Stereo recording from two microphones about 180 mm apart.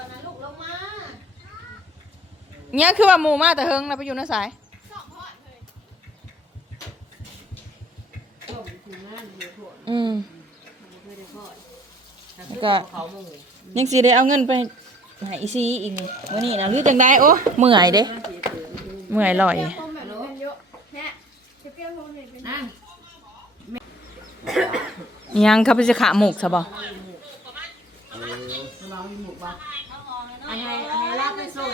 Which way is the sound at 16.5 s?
35° right (ahead or behind).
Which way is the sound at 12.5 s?
30° right (ahead or behind).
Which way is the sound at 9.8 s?
25° right (ahead or behind).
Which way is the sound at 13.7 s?
40° right (ahead or behind).